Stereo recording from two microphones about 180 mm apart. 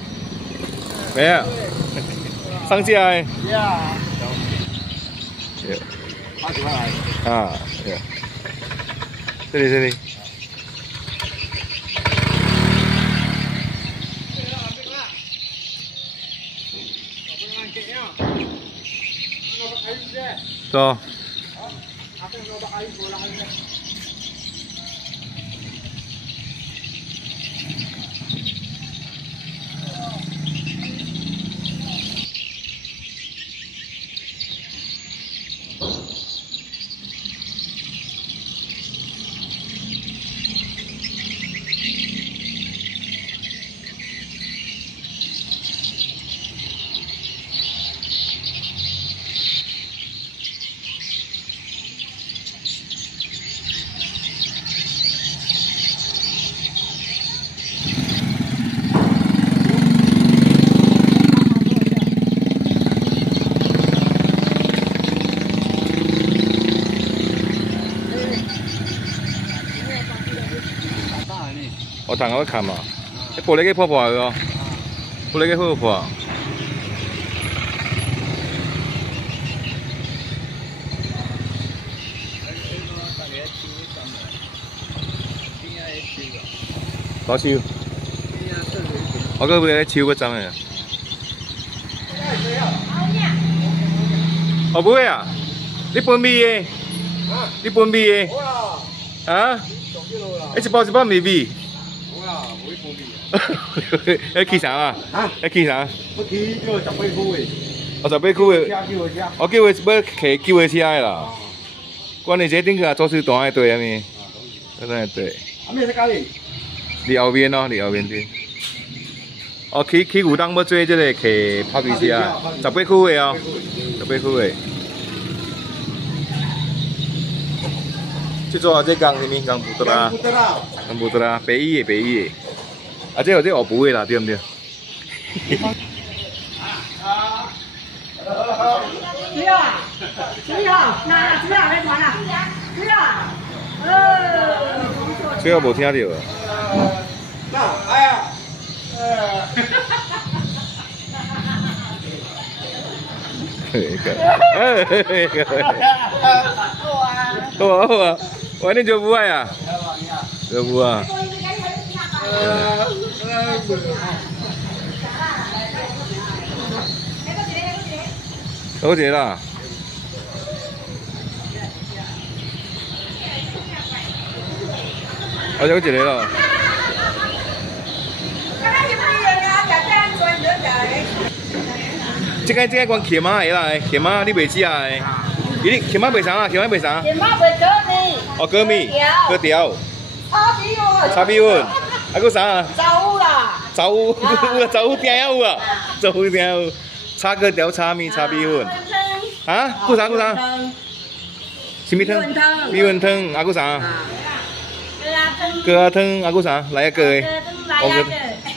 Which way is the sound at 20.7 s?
10° left (ahead or behind).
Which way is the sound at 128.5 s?
20° left (ahead or behind).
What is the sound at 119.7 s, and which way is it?
Speech, 5° left (ahead or behind).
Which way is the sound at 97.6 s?
5° left (ahead or behind).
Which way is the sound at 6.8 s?
10° left (ahead or behind).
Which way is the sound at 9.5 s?
10° left (ahead or behind).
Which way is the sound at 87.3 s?
20° left (ahead or behind).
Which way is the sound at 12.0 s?
5° left (ahead or behind).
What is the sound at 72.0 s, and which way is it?
Speech, centre (ahead or behind).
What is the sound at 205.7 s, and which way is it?
A man's voice, centre (ahead or behind).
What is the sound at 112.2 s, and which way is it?
Speech, centre (ahead or behind).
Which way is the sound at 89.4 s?
10° left (ahead or behind).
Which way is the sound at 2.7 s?
5° left (ahead or behind).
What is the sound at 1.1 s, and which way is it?
Speech, centre (ahead or behind).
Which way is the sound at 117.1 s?
5° left (ahead or behind).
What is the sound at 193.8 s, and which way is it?
A man's voice, centre (ahead or behind).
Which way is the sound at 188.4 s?
5° left (ahead or behind).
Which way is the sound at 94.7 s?
5° left (ahead or behind).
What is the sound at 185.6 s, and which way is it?
A man's voice, centre (ahead or behind).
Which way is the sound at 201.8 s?
Centre (ahead or behind).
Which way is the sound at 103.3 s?
Centre (ahead or behind).